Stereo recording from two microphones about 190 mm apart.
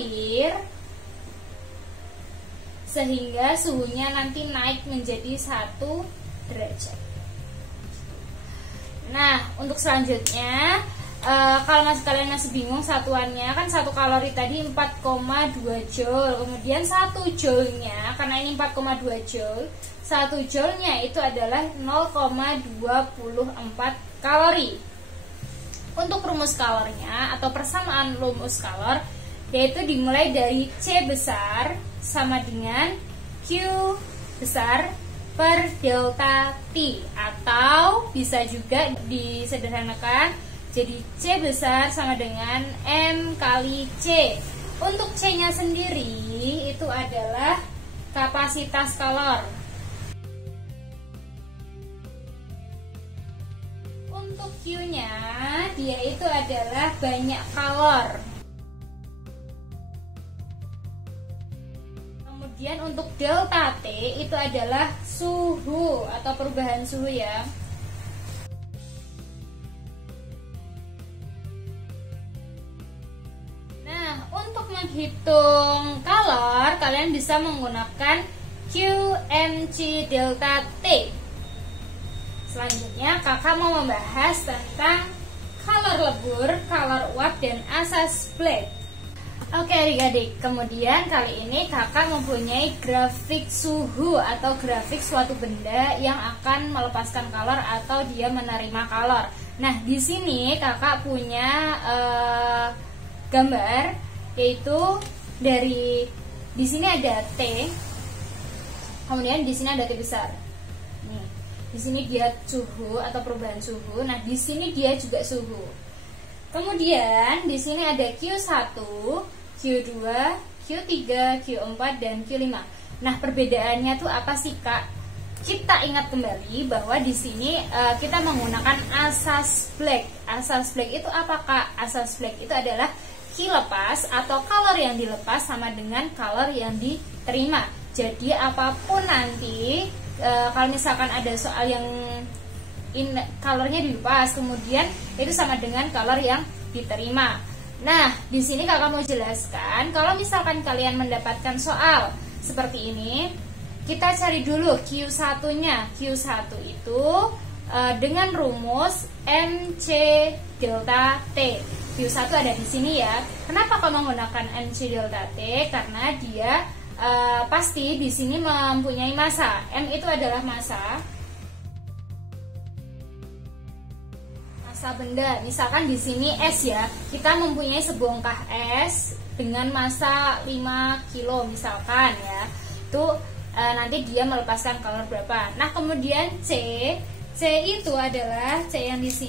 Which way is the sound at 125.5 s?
15° right (ahead or behind).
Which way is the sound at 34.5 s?
10° right (ahead or behind).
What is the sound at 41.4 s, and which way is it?
A woman's voice, 10° right (ahead or behind).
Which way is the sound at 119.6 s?
15° right (ahead or behind).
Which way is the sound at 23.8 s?
10° right (ahead or behind).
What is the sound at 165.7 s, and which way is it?
A woman's voice, 15° right (ahead or behind).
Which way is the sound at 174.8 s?
15° right (ahead or behind).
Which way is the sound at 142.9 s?
10° right (ahead or behind).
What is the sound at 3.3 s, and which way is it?
A woman's voice, 20° right (ahead or behind).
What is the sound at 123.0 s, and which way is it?
A woman's voice, 10° right (ahead or behind).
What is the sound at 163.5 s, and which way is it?
A woman's voice, 10° right (ahead or behind).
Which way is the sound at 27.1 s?
10° right (ahead or behind).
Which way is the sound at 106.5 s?
15° right (ahead or behind).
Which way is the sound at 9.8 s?
10° right (ahead or behind).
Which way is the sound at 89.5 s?
10° right (ahead or behind).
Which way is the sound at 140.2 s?
15° right (ahead or behind).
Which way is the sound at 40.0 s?
10° right (ahead or behind).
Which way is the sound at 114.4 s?
20° right (ahead or behind).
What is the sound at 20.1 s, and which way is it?
A woman's voice, 15° right (ahead or behind).